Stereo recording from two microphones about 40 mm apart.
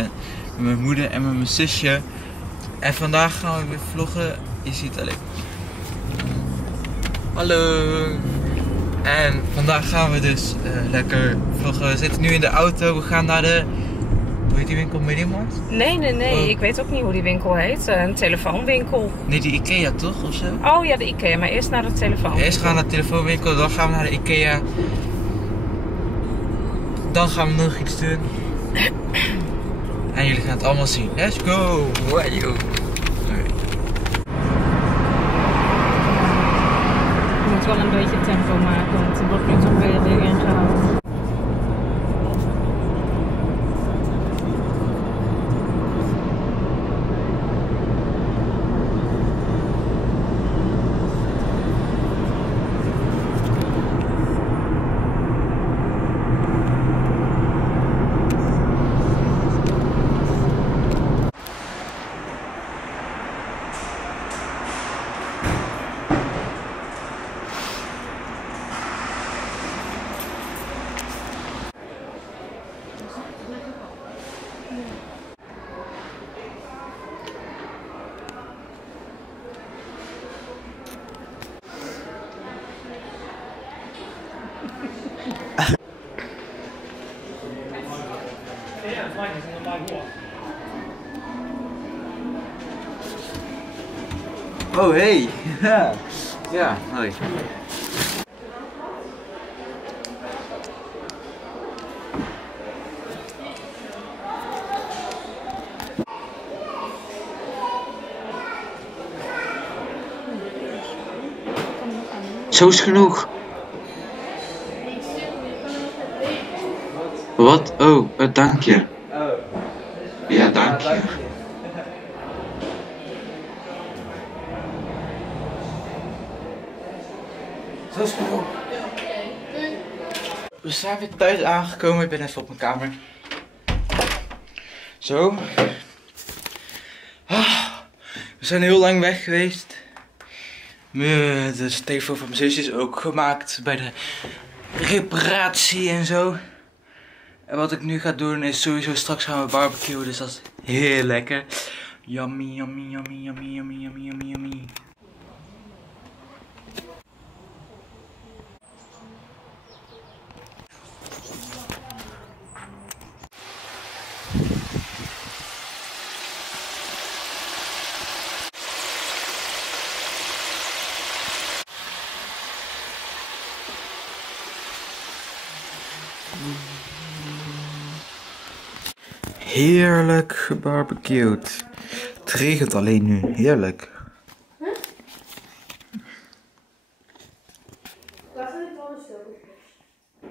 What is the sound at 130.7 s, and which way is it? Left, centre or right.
A man's voice, centre.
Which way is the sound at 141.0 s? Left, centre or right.
Centre.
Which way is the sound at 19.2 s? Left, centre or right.
Centre.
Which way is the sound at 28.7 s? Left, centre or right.
Left.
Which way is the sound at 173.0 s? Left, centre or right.
Left.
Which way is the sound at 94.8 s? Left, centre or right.
Centre.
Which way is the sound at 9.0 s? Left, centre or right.
Centre.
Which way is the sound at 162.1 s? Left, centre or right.
Centre.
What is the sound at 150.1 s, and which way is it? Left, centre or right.
Speech, centre.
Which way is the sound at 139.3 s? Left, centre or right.
Centre.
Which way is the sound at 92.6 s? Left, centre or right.
Centre.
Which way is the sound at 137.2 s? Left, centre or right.
Centre.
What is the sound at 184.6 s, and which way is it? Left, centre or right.
Dog, centre.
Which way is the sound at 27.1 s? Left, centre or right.
Centre.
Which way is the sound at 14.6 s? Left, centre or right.
Centre.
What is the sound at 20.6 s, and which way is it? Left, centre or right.
Speech, left.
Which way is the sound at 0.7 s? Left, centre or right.
Centre.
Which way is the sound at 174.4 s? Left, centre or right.
Centre.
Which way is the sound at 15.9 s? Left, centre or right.
Left.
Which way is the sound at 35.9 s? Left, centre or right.
Centre.